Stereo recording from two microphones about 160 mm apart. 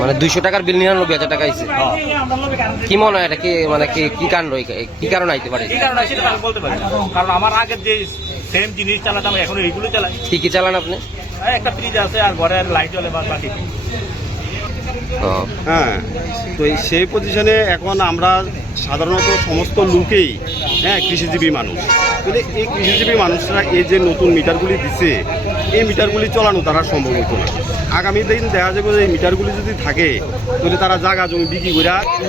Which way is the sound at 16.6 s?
15° left (ahead or behind).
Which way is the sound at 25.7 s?
15° left (ahead or behind).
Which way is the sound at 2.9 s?
Centre (ahead or behind).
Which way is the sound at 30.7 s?
15° left (ahead or behind).